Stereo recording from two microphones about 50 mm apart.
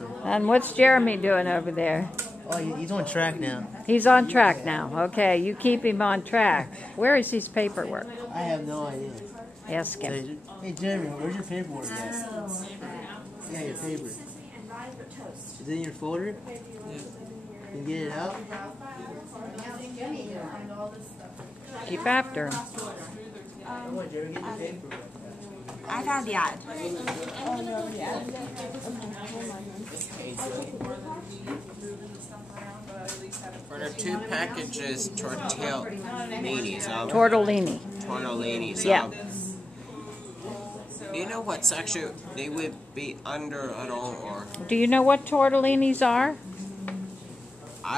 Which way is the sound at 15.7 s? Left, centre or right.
Centre.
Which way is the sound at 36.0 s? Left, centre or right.
Left.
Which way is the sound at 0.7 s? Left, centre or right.
Left.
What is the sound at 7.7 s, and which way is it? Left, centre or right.
A woman's voice, centre.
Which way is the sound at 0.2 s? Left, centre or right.
Centre.